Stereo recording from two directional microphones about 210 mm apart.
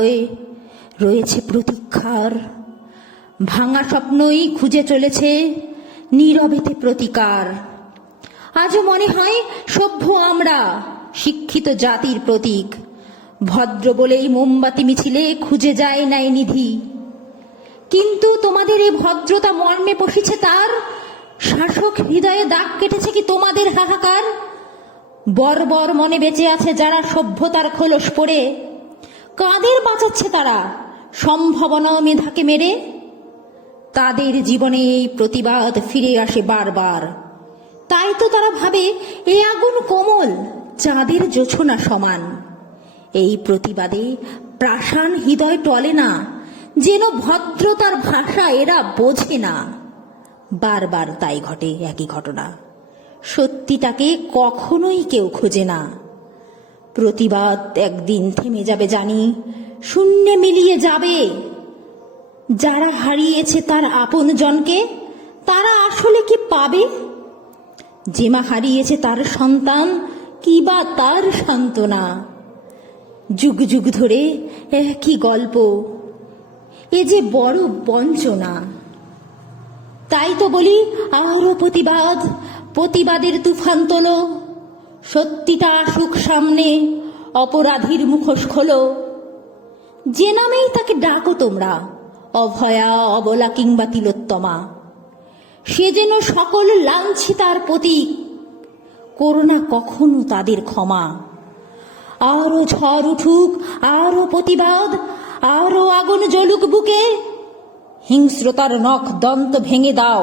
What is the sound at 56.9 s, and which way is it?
A woman's voice, 30° right (ahead or behind).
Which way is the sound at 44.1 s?
40° right (ahead or behind).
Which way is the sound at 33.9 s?
40° right (ahead or behind).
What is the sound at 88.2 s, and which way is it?
A man's voice, 30° right (ahead or behind).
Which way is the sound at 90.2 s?
35° right (ahead or behind).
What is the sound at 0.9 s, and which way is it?
A woman's voice, 45° right (ahead or behind).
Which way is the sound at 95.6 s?
40° right (ahead or behind).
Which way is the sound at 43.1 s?
40° right (ahead or behind).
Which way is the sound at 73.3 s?
30° right (ahead or behind).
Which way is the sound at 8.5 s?
40° right (ahead or behind).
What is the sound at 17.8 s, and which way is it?
A man's voice, 40° right (ahead or behind).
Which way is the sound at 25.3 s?
35° right (ahead or behind).